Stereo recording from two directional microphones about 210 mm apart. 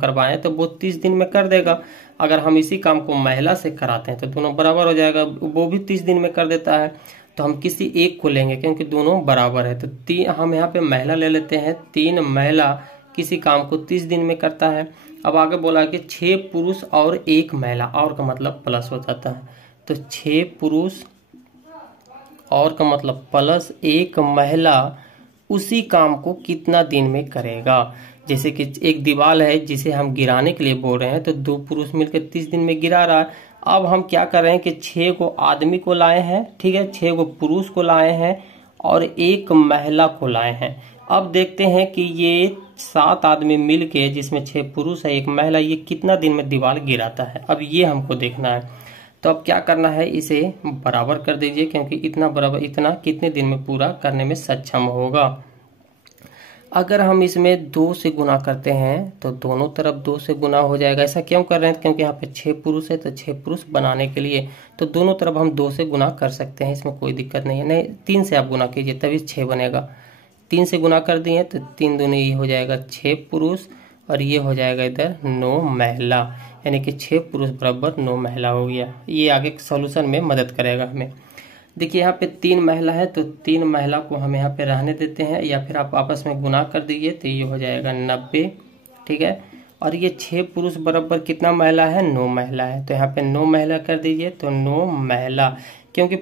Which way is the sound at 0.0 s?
45° right (ahead or behind).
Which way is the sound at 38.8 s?
30° right (ahead or behind).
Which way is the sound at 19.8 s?
40° right (ahead or behind).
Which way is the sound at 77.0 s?
45° right (ahead or behind).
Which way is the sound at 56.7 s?
45° right (ahead or behind).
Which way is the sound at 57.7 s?
45° right (ahead or behind).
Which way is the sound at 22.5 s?
45° right (ahead or behind).